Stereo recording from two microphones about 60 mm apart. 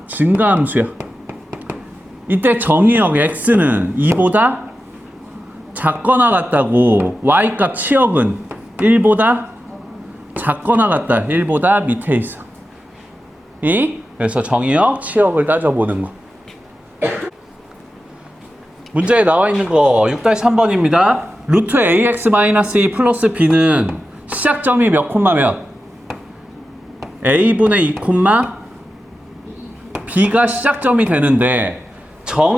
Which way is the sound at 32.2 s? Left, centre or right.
Centre.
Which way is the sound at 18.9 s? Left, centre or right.
Centre.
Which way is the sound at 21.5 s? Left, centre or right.
Right.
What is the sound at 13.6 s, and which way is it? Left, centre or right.
A man's voice, right.